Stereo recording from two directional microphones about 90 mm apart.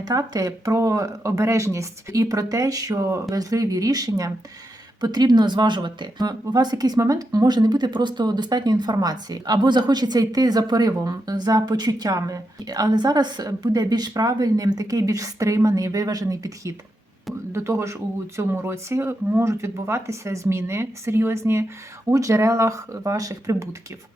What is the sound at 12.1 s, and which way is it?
A woman's voice, 45° right (ahead or behind).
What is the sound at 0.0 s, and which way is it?
Speech, 45° right (ahead or behind).